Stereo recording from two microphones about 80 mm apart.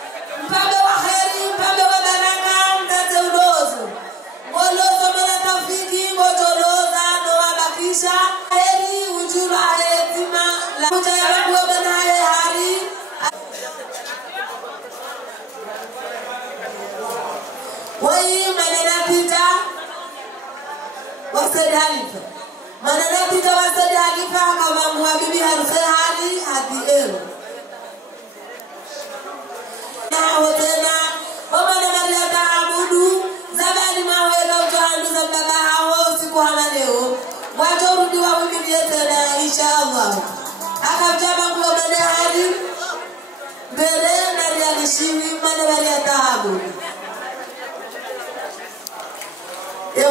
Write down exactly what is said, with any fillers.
mpambe wa kheri, mpambe wa baraka, mtate udozo. Ngolozo mwana tafiki, ngotoloza, no wabakisha. Heri ujuru ahetima, la kuja ya wakuwe banaye hari. Wai manana pita, wasadi halifa. Manana pita wasadi halifa, kama muhabibi harufe hali, hadi ero. Na hotena, mama na maria taabudu, zabali mawega utohandu za baba hao siku hamaleo. Wato rudi wa wimini tena, inshallah. Akabjaba kwa mane hali, bere na rialishiwi, mane maria taabudu.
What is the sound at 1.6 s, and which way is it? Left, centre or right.
Music, right.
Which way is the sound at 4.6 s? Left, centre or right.
Right.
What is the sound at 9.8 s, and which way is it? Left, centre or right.
Music, right.